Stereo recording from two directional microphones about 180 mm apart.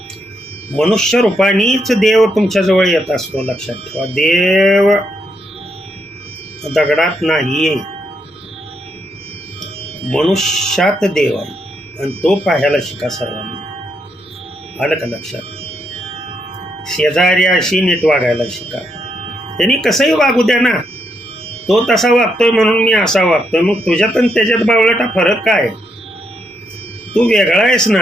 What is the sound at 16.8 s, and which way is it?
Speech, 5° left (ahead or behind).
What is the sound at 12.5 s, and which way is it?
Speech, centre (ahead or behind).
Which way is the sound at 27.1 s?
5° left (ahead or behind).